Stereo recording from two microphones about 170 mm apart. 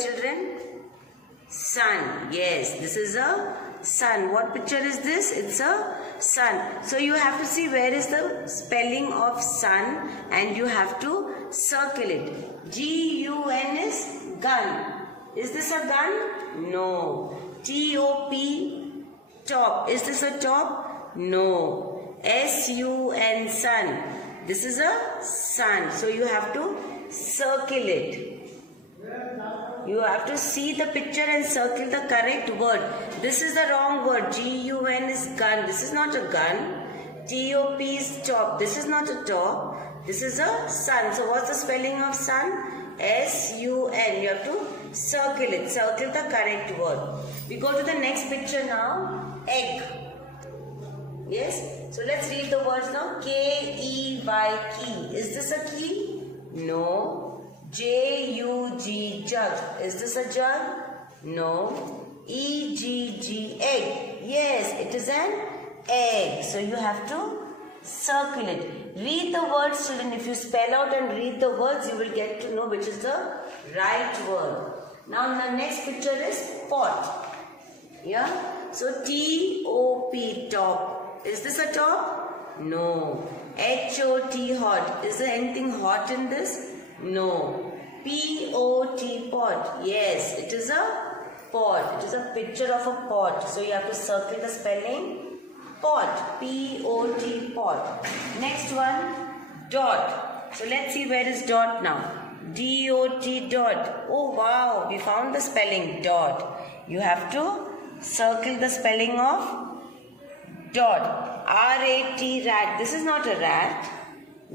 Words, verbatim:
children? Sun. Yes, this is a sun. What picture is this? It's a sun. So you have to see where is the spelling of sun and you have to circle it. G U N is gun. Is this a gun? No. T O P, top. Is this a top? No. S U N, sun. This is a sun. So you have to circle it. You have to see the picture and circle the correct word. This is the wrong word. G U N is gun. This is not a gun. T O P is top. This is not a top. This is a sun. So what's the spelling of sun? S U N. You have to circle it. Circle the correct word. We go to the next picture now. Egg. Yes. So let's read the words now. K E Y, key. Is this a key? No. J U G, jug. Is this a jug? No. E G G, egg. Yes, it is an egg. So you have to circle it. Read the words, children. If you spell out and read the words, you will get to know which is the right word. Now the next picture is pot. Yeah. So T O P, top. Is this a top? No. H O T, hot. Is there anything hot in this? No. P O T, pot. Yes, it is a pot. It is a picture of a pot. So you have to circle the spelling. Pot. P O T, pot. Next one, dot. So let's see where is dot now. D O T, dot. Oh wow, we found the spelling dot. You have to circle the spelling of dot. R A T, rat. This is not a rat.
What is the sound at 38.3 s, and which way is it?
A woman's voice, 70° left (ahead or behind).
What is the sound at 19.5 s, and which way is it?
Speech, 75° left (ahead or behind).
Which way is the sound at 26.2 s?
50° left (ahead or behind).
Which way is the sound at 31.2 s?
65° left (ahead or behind).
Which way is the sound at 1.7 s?
70° left (ahead or behind).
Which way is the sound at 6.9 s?
60° left (ahead or behind).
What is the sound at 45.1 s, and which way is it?
A woman's voice, 60° left (ahead or behind).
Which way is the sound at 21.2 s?
85° left.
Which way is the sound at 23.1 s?
85° left.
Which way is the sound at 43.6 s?
75° left (ahead or behind).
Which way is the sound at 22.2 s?
90° left.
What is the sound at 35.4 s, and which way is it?
A woman's voice, 85° left.